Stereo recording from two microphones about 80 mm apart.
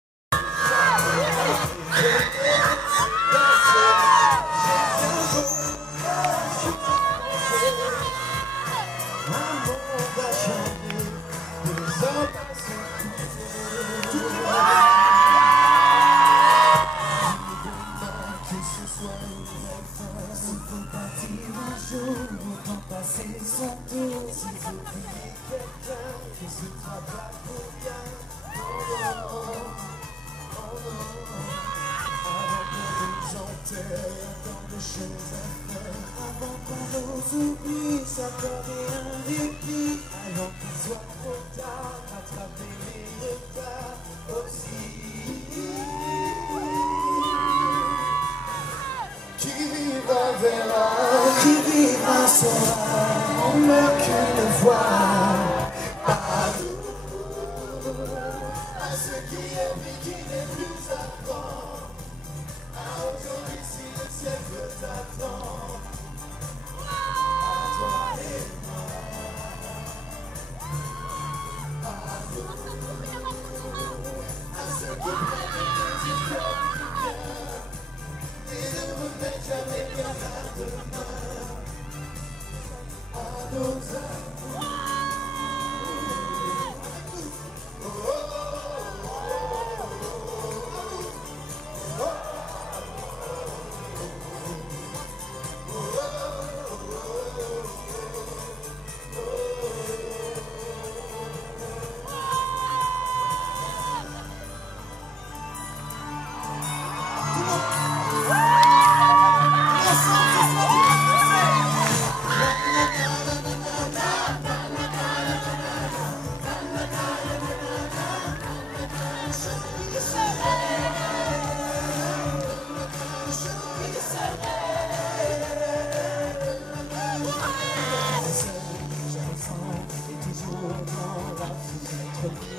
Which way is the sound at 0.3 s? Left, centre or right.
Centre.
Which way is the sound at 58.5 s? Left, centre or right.
Centre.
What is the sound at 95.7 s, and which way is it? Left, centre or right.
Music, centre.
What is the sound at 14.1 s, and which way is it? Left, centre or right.
Crowd, centre.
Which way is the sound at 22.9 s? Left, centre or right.
Centre.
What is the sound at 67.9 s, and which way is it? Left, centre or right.
Music, centre.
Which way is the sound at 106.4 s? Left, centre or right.
Centre.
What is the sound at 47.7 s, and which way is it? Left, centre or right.
Music, centre.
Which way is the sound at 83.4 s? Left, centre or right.
Centre.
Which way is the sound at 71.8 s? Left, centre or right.
Centre.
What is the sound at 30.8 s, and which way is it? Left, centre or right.
Music, centre.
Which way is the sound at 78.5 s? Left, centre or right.
Centre.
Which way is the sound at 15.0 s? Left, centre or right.
Centre.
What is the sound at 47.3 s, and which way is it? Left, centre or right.
Music, left.